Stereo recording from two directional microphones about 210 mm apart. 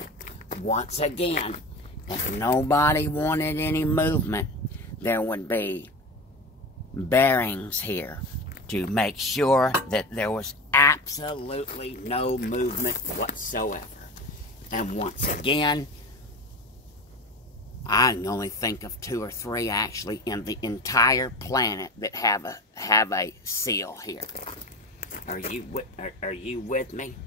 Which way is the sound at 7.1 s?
10° left (ahead or behind).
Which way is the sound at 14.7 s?
35° left (ahead or behind).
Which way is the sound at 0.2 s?
35° left (ahead or behind).